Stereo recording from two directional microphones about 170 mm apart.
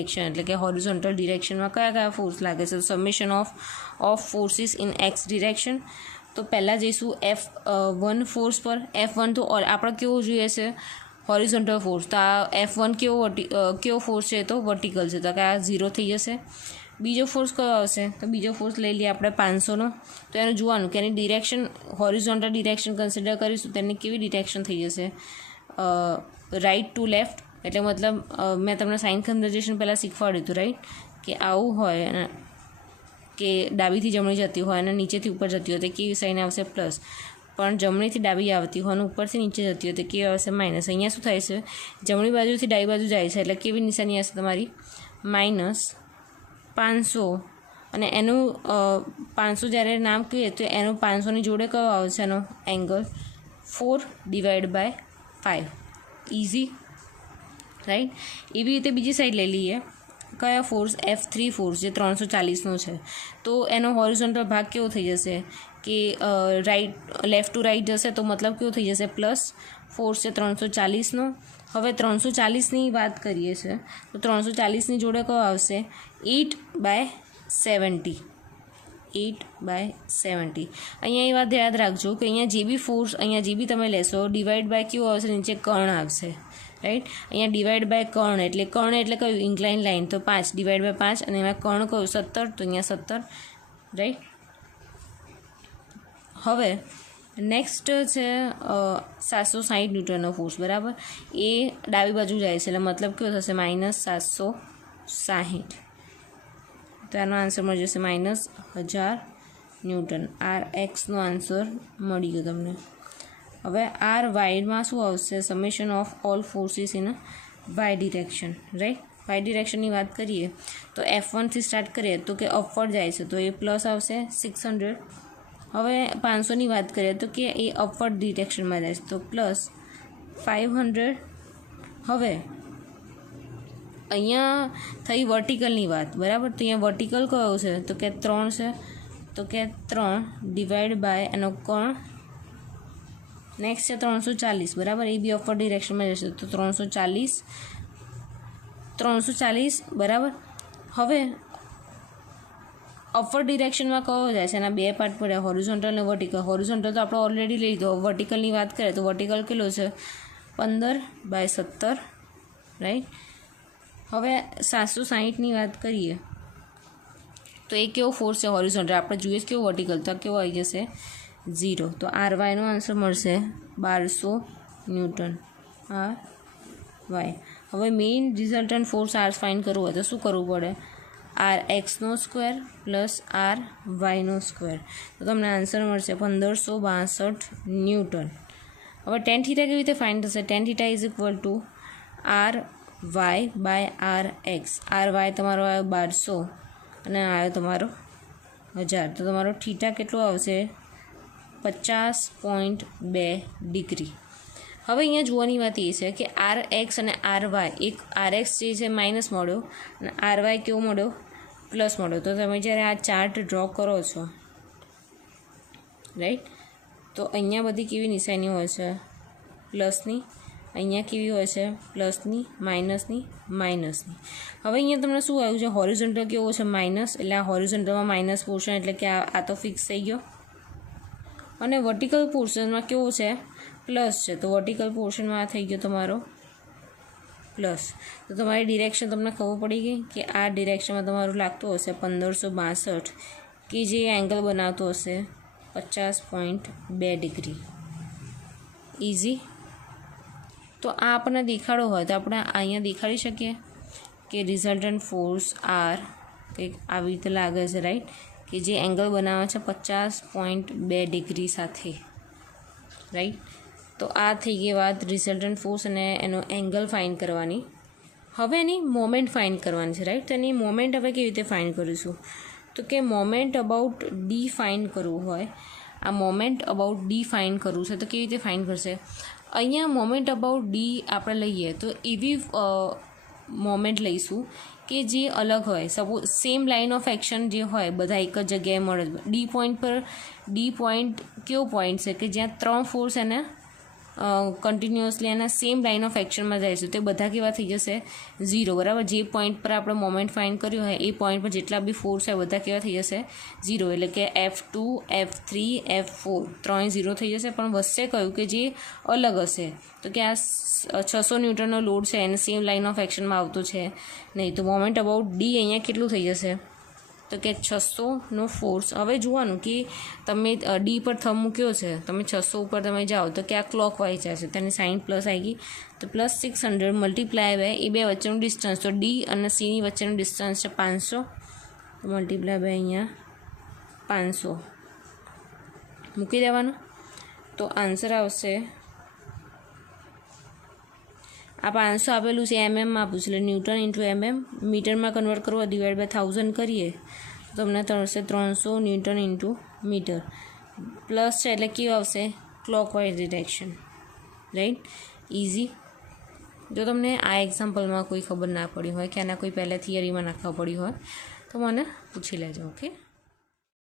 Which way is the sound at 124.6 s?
55° left (ahead or behind).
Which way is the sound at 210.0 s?
55° left (ahead or behind).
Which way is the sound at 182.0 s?
25° left (ahead or behind).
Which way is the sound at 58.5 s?
55° left (ahead or behind).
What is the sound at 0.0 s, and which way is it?
Speech, 30° left (ahead or behind).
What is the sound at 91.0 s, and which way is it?
Speech, 35° left (ahead or behind).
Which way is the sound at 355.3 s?
30° left (ahead or behind).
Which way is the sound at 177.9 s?
55° left (ahead or behind).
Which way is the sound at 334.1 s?
35° left (ahead or behind).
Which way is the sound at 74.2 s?
40° left (ahead or behind).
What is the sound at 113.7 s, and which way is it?
Speech, 40° left (ahead or behind).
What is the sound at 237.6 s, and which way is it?
Speech, 40° left (ahead or behind).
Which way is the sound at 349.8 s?
30° left (ahead or behind).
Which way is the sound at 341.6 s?
35° left (ahead or behind).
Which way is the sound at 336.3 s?
45° left (ahead or behind).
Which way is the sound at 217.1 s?
35° left (ahead or behind).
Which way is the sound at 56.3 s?
50° left (ahead or behind).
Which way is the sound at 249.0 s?
30° left (ahead or behind).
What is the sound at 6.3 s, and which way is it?
Speech, 35° left (ahead or behind).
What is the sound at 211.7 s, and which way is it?
A woman's voice, 35° left (ahead or behind).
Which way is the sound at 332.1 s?
45° left (ahead or behind).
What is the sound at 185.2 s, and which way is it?
Speech, 50° left (ahead or behind).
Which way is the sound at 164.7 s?
55° left (ahead or behind).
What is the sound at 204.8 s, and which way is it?
A woman's voice, 30° left (ahead or behind).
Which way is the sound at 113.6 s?
40° left (ahead or behind).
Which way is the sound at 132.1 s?
40° left (ahead or behind).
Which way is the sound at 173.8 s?
45° left (ahead or behind).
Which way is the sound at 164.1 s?
35° left (ahead or behind).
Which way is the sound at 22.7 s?
30° left (ahead or behind).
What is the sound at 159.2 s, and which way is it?
A woman's voice, 35° left (ahead or behind).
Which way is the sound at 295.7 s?
30° left (ahead or behind).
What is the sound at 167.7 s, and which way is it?
Speech, 30° left (ahead or behind).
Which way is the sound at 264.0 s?
30° left (ahead or behind).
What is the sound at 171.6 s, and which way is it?
Speech, 45° left (ahead or behind).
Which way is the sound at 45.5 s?
30° left (ahead or behind).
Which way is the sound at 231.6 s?
30° left (ahead or behind).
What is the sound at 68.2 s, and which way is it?
A woman's voice, 30° left (ahead or behind).